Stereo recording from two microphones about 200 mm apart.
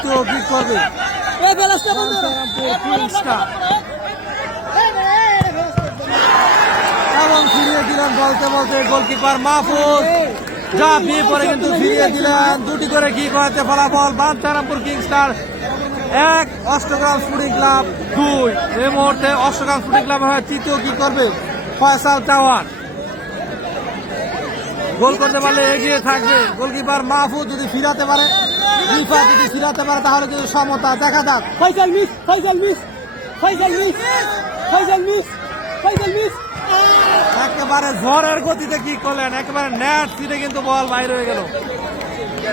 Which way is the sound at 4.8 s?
40° left (ahead or behind).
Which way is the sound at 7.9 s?
15° left (ahead or behind).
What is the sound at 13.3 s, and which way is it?
A man's voice, 15° right (ahead or behind).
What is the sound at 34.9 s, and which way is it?
Speech, 25° left (ahead or behind).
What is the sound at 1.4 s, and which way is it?
Speech, 25° left (ahead or behind).